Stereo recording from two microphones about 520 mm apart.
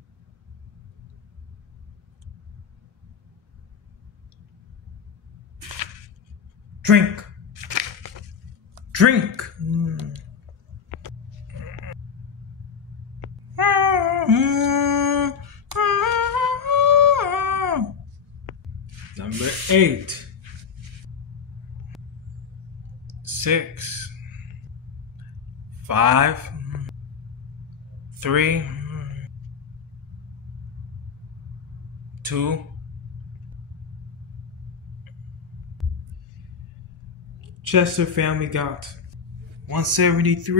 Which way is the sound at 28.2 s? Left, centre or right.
Right.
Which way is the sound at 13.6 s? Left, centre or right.
Right.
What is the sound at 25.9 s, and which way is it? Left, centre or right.
Speech, right.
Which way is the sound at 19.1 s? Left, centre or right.
Right.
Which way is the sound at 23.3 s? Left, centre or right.
Right.